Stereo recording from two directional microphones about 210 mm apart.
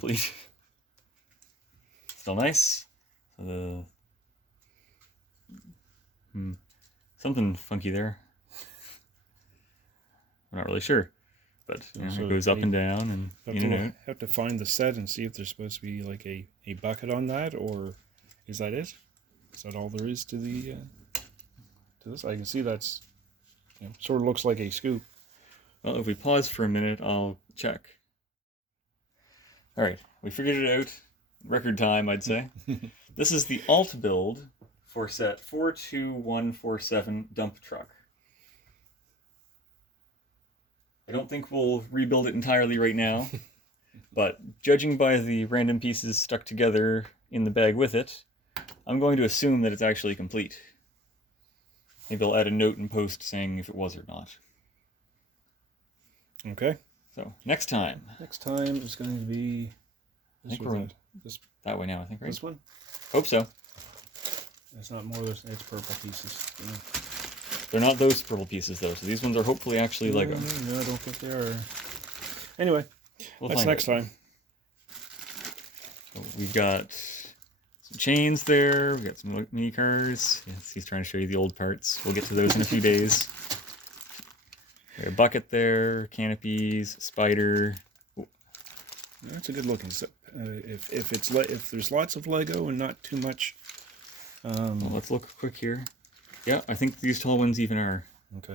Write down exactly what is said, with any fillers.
Please. Still nice. Uh, hmm. Something funky there. I'm not really sure. But you know, so it goes up and down and in and out. Have to find the set and see if there's supposed to be like a, a bucket on that, or is that it? Is that all there is to the uh, to this? I can see that's, you know, sort of looks like a scoop. Well, if we pause for a minute, I'll check. All right, we figured it out. Record time, I'd say. This is the alt build for set four two one four seven dump truck. I don't think we'll rebuild it entirely right now, but judging by the random pieces stuck together in the bag with it, I'm going to assume that it's actually complete. Maybe I'll add a note in post saying if it was or not. Okay. So, next time. Next time is going to be... I think we're that. This, that way now, I think, right? This one? Hope so. It's not more, it's purple pieces. Yeah. They're not those purple pieces, though, so these ones are hopefully actually Lego. No, no I don't think they are. Anyway, we'll that's next it. time. So we've got some chains there, we've got some mini cars. Yes, he's trying to show you the old parts. We'll get to those in a few days. A bucket there, canopies, spider. Ooh. That's a good looking set. Uh, if if it's le if there's lots of Lego and not too much. Um, well, let's look quick here. Yeah, I think these tall ones even are. Okay.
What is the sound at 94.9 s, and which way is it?
Speech, 35° left (ahead or behind).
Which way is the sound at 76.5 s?
40° left (ahead or behind).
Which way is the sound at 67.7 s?
30° left (ahead or behind).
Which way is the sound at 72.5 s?
30° right (ahead or behind).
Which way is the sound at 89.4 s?
40° right (ahead or behind).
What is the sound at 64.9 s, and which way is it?
Speech, 25° right (ahead or behind).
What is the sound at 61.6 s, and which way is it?
Speech, 30° left (ahead or behind).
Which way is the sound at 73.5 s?
35° right (ahead or behind).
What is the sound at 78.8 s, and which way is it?
Speech, 40° left (ahead or behind).